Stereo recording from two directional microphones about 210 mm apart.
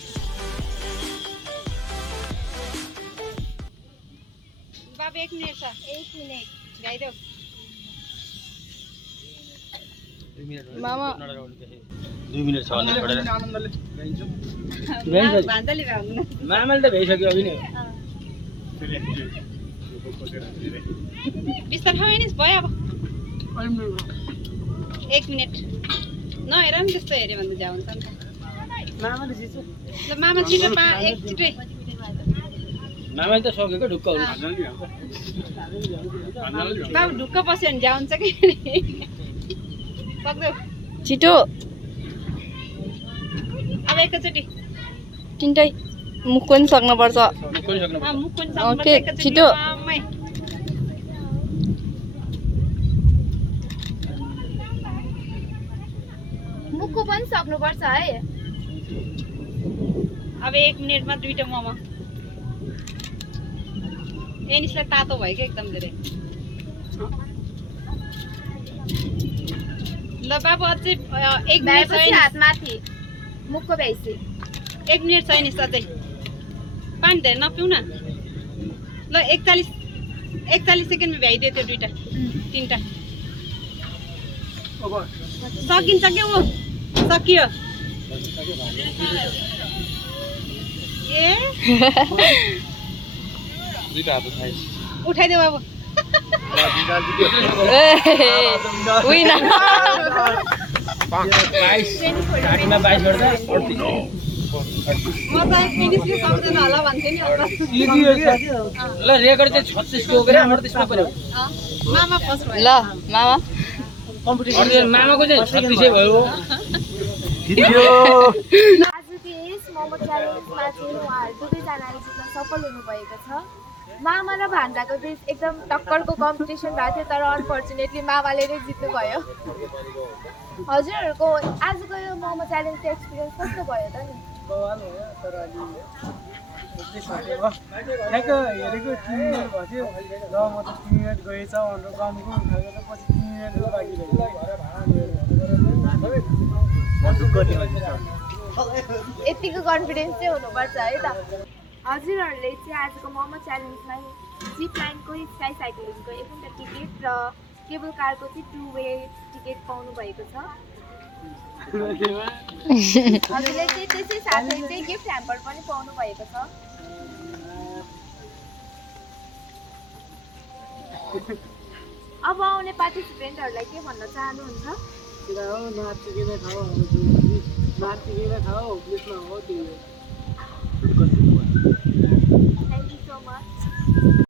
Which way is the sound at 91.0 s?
25° right (ahead or behind).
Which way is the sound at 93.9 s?
25° left (ahead or behind).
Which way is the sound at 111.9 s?
25° right (ahead or behind).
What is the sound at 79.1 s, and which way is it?
A woman's voice, 30° right (ahead or behind).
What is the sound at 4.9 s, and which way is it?
Speech, 40° right (ahead or behind).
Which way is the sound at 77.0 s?
25° right (ahead or behind).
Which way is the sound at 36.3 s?
20° left (ahead or behind).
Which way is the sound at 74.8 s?
25° right (ahead or behind).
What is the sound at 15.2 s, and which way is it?
Speech, 25° right (ahead or behind).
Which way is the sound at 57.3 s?
45° left (ahead or behind).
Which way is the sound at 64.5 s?
25° right (ahead or behind).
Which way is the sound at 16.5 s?
55° right (ahead or behind).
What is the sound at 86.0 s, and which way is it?
A woman's voice, 20° right (ahead or behind).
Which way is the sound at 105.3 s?
30° right (ahead or behind).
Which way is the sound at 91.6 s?
5° right (ahead or behind).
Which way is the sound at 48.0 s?
25° right (ahead or behind).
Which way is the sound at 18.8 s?
15° left (ahead or behind).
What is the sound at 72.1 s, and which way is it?
A child's voice, 40° left (ahead or behind).